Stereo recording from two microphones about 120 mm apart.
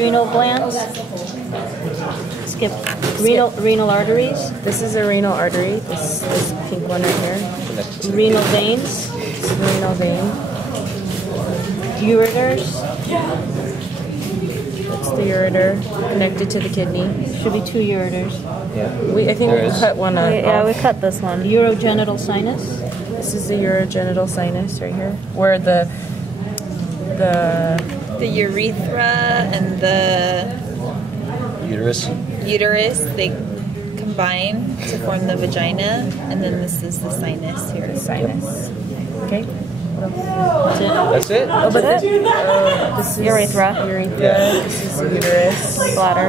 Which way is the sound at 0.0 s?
35° left (ahead or behind).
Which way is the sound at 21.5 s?
35° left (ahead or behind).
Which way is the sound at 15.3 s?
30° left (ahead or behind).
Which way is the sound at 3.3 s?
30° left (ahead or behind).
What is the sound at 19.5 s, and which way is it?
Speech, 10° left (ahead or behind).